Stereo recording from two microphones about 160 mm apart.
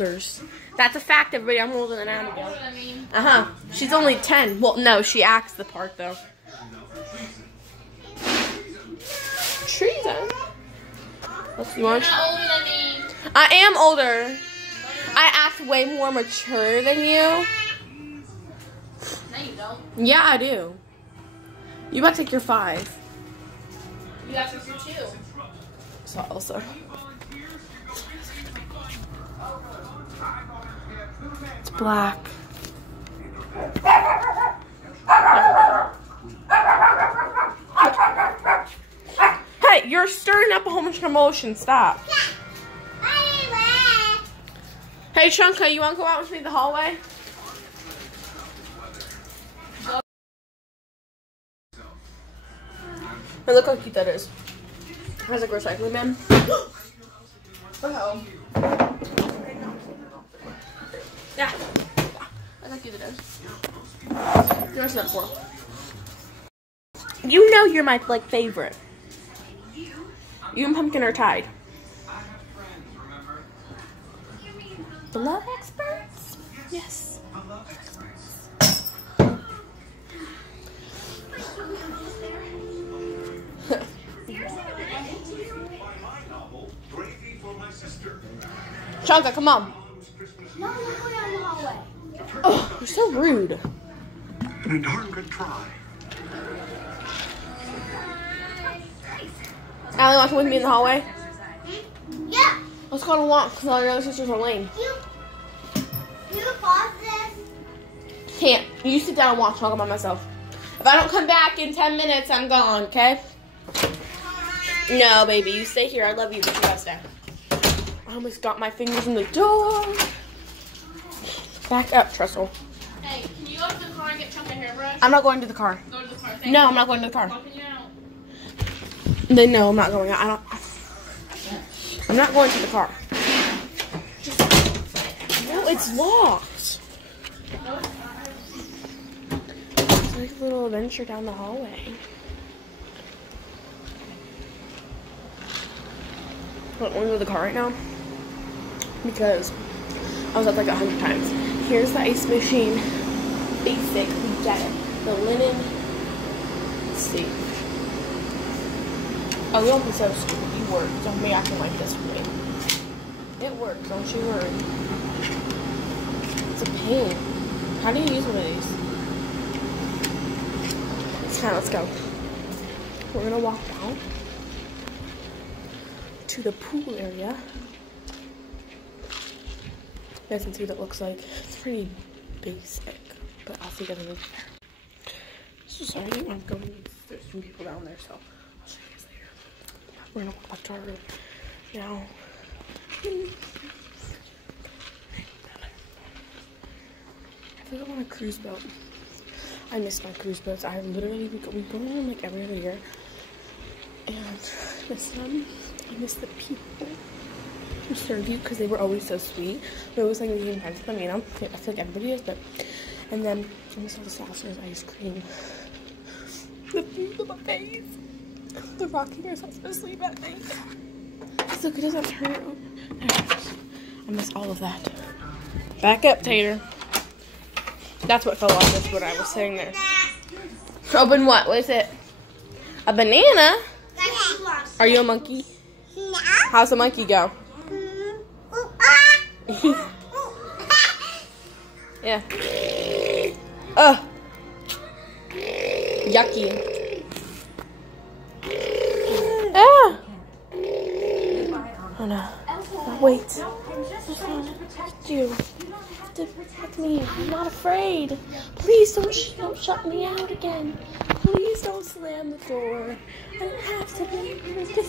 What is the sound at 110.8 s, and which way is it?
A woman's voice, 25° left (ahead or behind).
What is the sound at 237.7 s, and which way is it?
Babbling, 15° left (ahead or behind).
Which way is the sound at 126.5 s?
40° left (ahead or behind).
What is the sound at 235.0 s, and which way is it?
Speech, 30° left (ahead or behind).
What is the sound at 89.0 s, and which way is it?
A woman's voice, 25° left (ahead or behind).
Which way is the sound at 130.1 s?
10° left (ahead or behind).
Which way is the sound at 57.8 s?
20° left (ahead or behind).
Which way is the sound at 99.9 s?
20° left (ahead or behind).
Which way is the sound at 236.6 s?
20° left (ahead or behind).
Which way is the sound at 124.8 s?
20° left (ahead or behind).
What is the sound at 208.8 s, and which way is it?
A woman's voice, 15° left (ahead or behind).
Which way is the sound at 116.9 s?
50° left (ahead or behind).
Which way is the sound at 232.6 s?
10° left (ahead or behind).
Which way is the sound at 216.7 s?
15° left (ahead or behind).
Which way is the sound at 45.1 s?
40° left (ahead or behind).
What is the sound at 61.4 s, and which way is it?
Speech, centre (ahead or behind).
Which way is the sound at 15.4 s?
20° right (ahead or behind).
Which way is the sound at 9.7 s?
20° left (ahead or behind).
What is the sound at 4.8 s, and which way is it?
A woman's voice, 15° left (ahead or behind).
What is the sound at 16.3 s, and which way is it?
A woman's voice, 30° right (ahead or behind).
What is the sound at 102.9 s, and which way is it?
A woman's voice, 30° left (ahead or behind).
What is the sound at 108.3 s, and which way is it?
A woman's voice, 30° left (ahead or behind).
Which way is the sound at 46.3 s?
15° left (ahead or behind).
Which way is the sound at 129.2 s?
30° left (ahead or behind).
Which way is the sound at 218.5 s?
20° left (ahead or behind).